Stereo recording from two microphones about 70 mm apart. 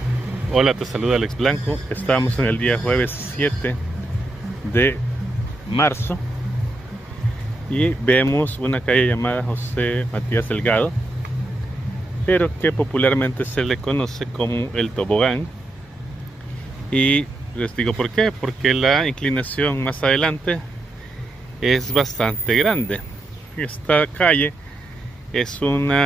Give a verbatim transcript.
Hola, te saluda Alex Blanco. Estamos en el día jueves siete de marzo y vemos una calle llamada José Matías Delgado, pero que popularmente se le conoce como el Tobogán. Y les digo por qué, porque la inclinación más adelante es bastante grande. Esta calle es una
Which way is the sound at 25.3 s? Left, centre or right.
Centre.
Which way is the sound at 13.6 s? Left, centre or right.
Centre.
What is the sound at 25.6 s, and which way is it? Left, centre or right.
Speech, left.